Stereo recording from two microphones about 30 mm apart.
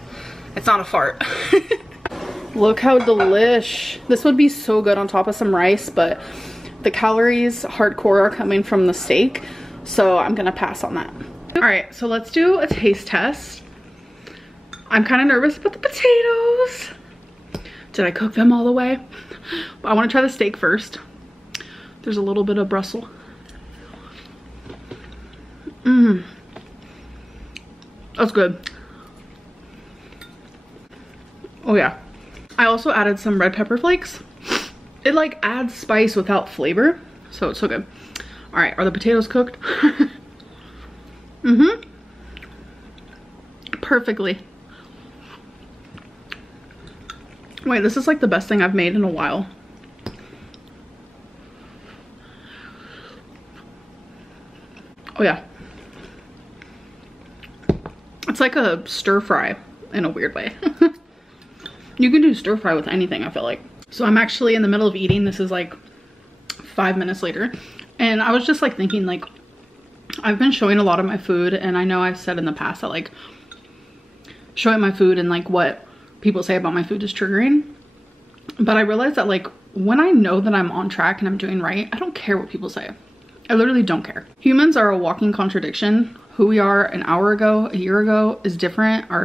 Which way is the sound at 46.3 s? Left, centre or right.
Centre.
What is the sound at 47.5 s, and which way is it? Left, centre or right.
Speech, centre.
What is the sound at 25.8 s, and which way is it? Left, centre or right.
Speech, centre.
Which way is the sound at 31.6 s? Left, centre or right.
Centre.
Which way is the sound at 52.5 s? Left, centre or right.
Centre.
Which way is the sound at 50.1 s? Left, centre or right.
Right.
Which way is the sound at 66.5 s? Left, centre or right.
Centre.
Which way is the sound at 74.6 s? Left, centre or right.
Centre.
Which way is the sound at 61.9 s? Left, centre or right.
Centre.